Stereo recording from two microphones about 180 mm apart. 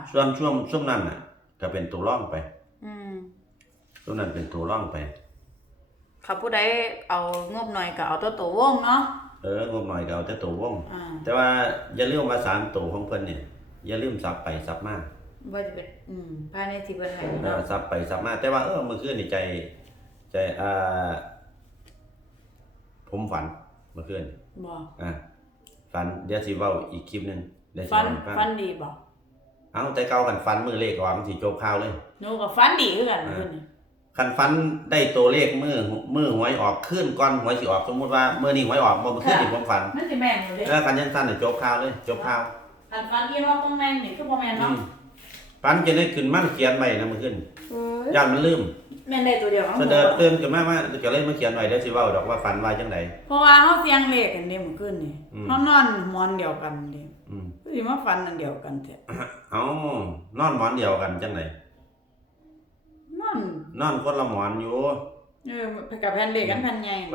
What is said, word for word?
ส่วนช่วงช่วงนั้นน่ะก็เป็นตัวร่องไปอืมช่วงนั้นเป็นตัวร่องไปเขาผู้ใดเอางบหน่อยก็เอาตัวตัววงเนาะเอองบหน่อยก็เอาแต่ตัววงแต่ว่าอย่าลืมว่าสามตัวของเพิ่นเนี่ยอย่าลืมซับไปซับมาว่าจะเป็นอืมภายในที่เพิ่นให้เนาะซับไปซับมาแต่ว่าเออเมื่อคืนนี่ใจใจอ่าผมฝันเมื่อคืนบ่อ่ะฝันเดี๋ยวสิเว้าอีกคลิปนึงเดี๋ยวสิฝันฝันดีบ่เอ้าแต่เก่ากันฝันมื้อเลขว่ามันสิจบข่าวเลยหนูก็ฝันดีคือกันมื้อนี้คันฝันได้ตัวเลขมื้อมื้อหวยออกคืนก่อนหวยสิออกสมมุติว่ามื้อนี้หวยออกบ่เมื่อคืนนี่ผมฝันมันสิแม่นอยู่เด้เออคันจังซั่นน่ะจบข่าวเลยจบข่าวคันฝันอีว่าต้องแม่นนี่คือบ่แม่นเนาะฝันจะได้ขึ้นมันเขียนไว้นะมื้อคืนย่านมันลืมแม่นได้ตัวเดียวเสด็จตื่นขึ้นมาว่าก็เลยมาเขียนไว้เดี๋ยวสิเว้าดอกว่าฝันว่าจังได๋เพราะว่าเฮาเสียงเลขกันนี่มื้อคืนนี่เฮานอนหมอนเดียวกันนี่อืมสิมาฝันอันเดียวกันแท้เอ้านอนหมอนเดียวกันจังได๋นอนนอนคนละหมอนอยู่เออกับแผ่นเล็กกันแผ่นใหญ่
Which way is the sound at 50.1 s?
10° right (ahead or behind).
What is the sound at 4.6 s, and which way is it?
Speech, 5° right (ahead or behind).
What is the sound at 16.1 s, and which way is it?
Speech, 35° left (ahead or behind).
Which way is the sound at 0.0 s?
5° right (ahead or behind).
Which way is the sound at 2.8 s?
10° left (ahead or behind).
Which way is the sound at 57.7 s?
30° left (ahead or behind).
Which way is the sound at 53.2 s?
30° left (ahead or behind).